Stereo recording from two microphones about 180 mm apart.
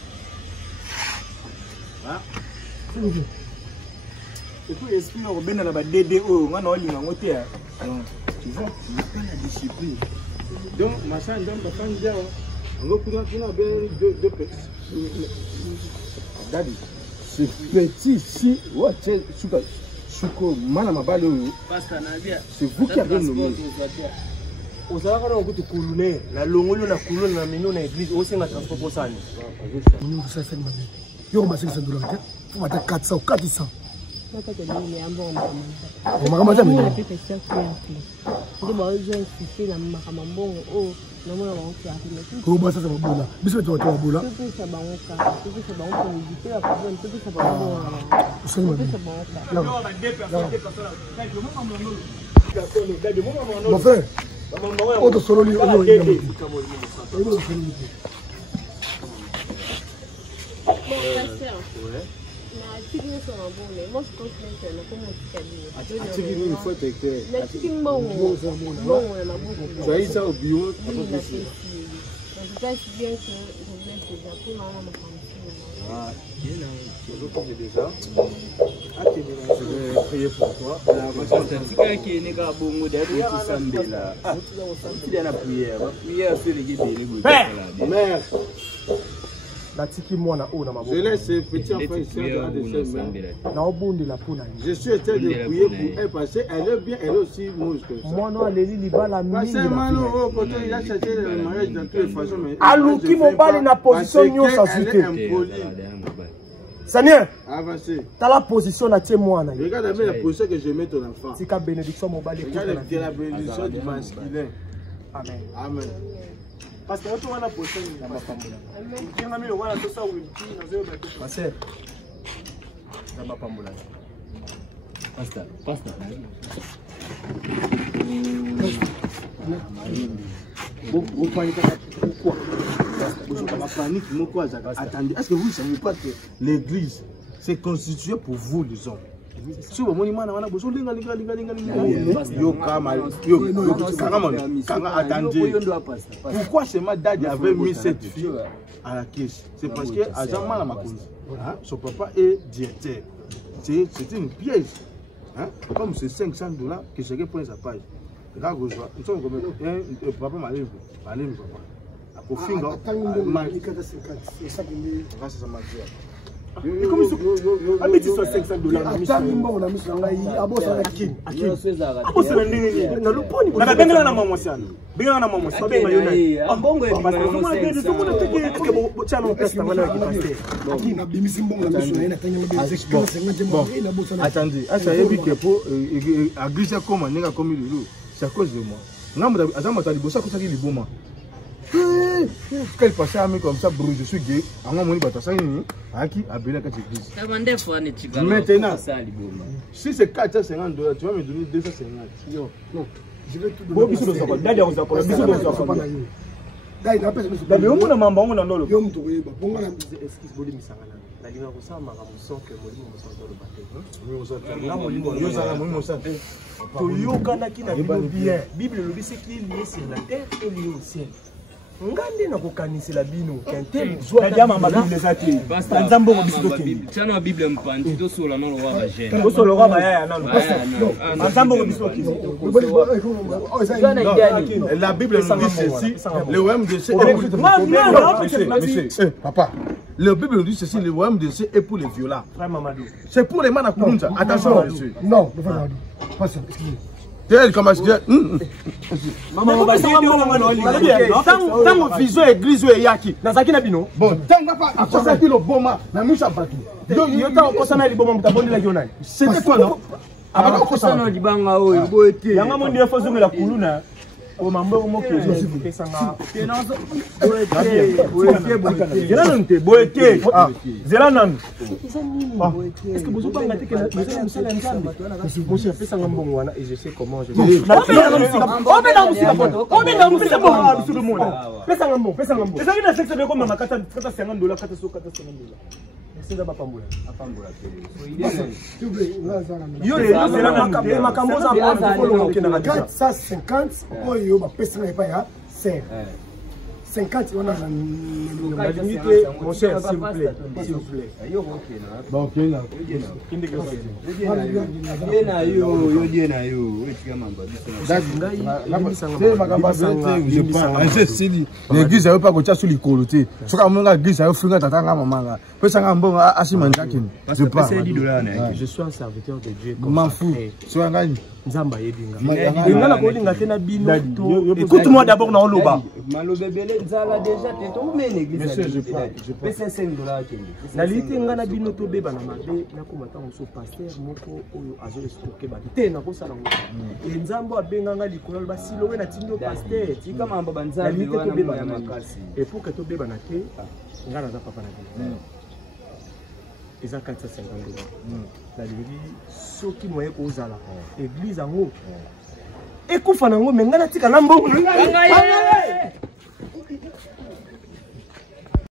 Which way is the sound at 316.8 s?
65° right (ahead or behind).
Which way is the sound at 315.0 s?
30° right (ahead or behind).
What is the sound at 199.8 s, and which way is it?
A man's voice, centre (ahead or behind).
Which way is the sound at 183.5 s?
35° right (ahead or behind).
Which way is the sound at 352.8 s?
5° right (ahead or behind).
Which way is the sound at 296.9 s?
10° right (ahead or behind).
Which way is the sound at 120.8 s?
30° right (ahead or behind).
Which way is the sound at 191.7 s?
15° right (ahead or behind).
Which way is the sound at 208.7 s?
35° right (ahead or behind).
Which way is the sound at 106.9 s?
15° right (ahead or behind).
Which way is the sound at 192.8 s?
15° right (ahead or behind).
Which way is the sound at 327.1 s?
15° right (ahead or behind).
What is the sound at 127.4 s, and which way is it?
Vehicle, 45° right (ahead or behind).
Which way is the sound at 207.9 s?
20° left (ahead or behind).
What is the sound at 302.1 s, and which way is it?
Speech, 25° right (ahead or behind).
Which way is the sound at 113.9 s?
5° left (ahead or behind).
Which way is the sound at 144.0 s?
5° left (ahead or behind).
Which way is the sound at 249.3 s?
30° left (ahead or behind).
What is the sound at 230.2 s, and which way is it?
A man's voice, 65° right (ahead or behind).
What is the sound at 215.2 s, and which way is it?
Speech, 15° right (ahead or behind).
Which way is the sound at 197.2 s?
80° right.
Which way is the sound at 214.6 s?
15° right (ahead or behind).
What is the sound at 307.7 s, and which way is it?
Speech, 10° right (ahead or behind).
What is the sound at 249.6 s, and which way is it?
A man's voice, 20° left (ahead or behind).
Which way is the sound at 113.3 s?
35° right (ahead or behind).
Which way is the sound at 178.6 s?
5° right (ahead or behind).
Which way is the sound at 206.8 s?
10° right (ahead or behind).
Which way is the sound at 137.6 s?
15° left (ahead or behind).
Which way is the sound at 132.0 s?
20° left (ahead or behind).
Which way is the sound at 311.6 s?
15° right (ahead or behind).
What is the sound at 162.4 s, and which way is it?
Speech, 15° right (ahead or behind).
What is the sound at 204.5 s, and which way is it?
Speech, 45° left (ahead or behind).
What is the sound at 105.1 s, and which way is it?
A man's voice, 55° right (ahead or behind).